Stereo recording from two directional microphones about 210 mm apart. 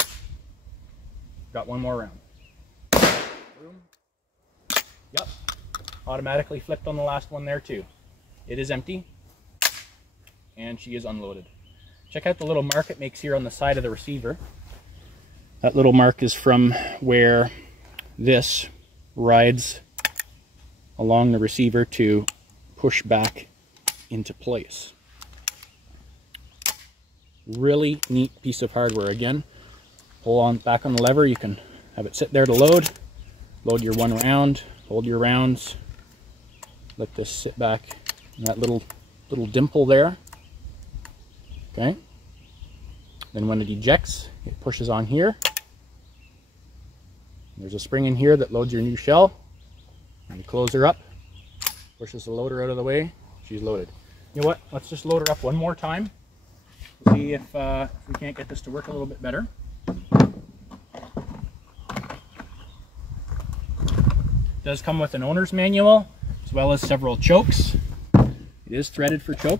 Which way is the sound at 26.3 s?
30° right (ahead or behind).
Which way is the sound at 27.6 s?
25° right (ahead or behind).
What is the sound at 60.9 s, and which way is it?
Horse, 10° left (ahead or behind).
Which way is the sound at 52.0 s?
15° right (ahead or behind).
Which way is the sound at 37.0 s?
25° right (ahead or behind).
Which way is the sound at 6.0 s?
10° right (ahead or behind).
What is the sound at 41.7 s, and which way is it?
Speech, 20° right (ahead or behind).